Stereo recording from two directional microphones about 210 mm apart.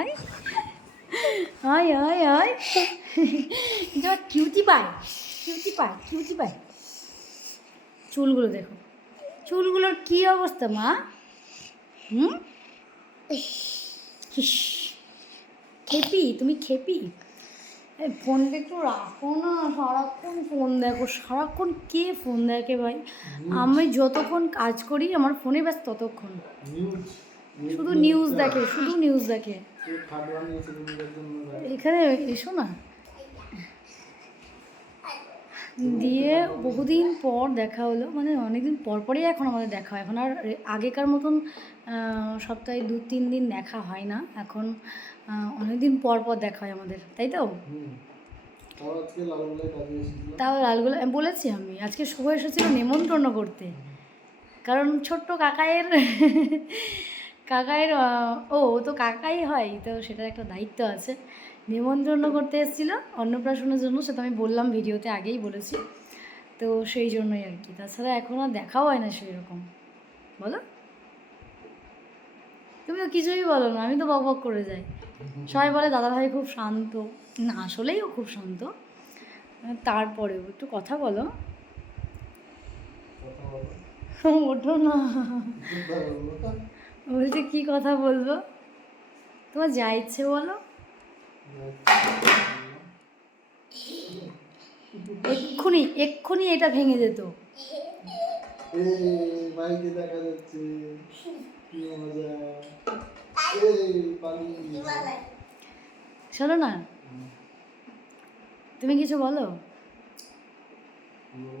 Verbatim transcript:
Ay, ay, ay. এটা cutie পায়, cutie পায়, কিউটি পায়। চুলগুলো দেখো, চুলগুলোর কি অবস্থা মা? হুম, খেপি, তুমি খেপি। ফোনটা একটু রাখো না, সারাক্ষণ ফোন দেখো, সারাক্ষণ কে ফোন দেখে ভাই? আমি যতক্ষণ কাজ করি আমার ফোনে ব্যাস ততক্ষণ শুধু নিউজ দেখে, শুধু নিউজ দেখে। এখানে এসো না। দিয়ে বহুদিন পর দেখা হলো, মানে অনেকদিন পর পরই এখন আমাদের দেখা হয়। এখন আর আগেকার মতন সপ্তাহে দু তিন দিন দেখা হয় না, এখন অনেকদিন পর পর দেখা হয় আমাদের, তাই তো? তাও লালগোলা বলেছি আমি, আজকে শুভ এসেছিল নেমন্তন্ন করতে, কারণ ছোট্ট কাকাইয়ের কাকাইয়ের ও তো কাকাই হয়, তো সেটার একটা দায়িত্ব আছে। নিমন্ত্রণ করতে এসেছিলো অন্নপ্রাশনের জন্য, সেটা আমি বললাম ভিডিওতে, আগেই বলেছি, তো সেই জন্যই আর কি। তাছাড়া এখন আর দেখাও হয় না সেই রকম। বলো, তুমি তো কিছুই বলো না, আমি তো বক বক করে যাই। সবাই বলে দাদাভাই খুব শান্ত, না আসলেই ও খুব শান্ত, তারপরেও একটু কথা বলো। ওঠো না, বলছে কি কথা বলবো, তোমার যা ইচ্ছে বলো। এক্ষুনি এক্ষুনি এটা ভেঙে যেত। শোনো না, তুমি কিছু বলো।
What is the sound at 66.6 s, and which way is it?
A woman's voice, 10° right (ahead or behind).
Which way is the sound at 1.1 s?
Centre (ahead or behind).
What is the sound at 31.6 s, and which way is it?
A woman's voice, 10° right (ahead or behind).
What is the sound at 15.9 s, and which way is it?
A child's voice, 5° left (ahead or behind).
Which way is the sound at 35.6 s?
10° right (ahead or behind).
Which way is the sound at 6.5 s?
15° left (ahead or behind).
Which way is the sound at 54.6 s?
10° right (ahead or behind).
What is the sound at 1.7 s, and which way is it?
A woman's voice, 10° right (ahead or behind).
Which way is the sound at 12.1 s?
15° right (ahead or behind).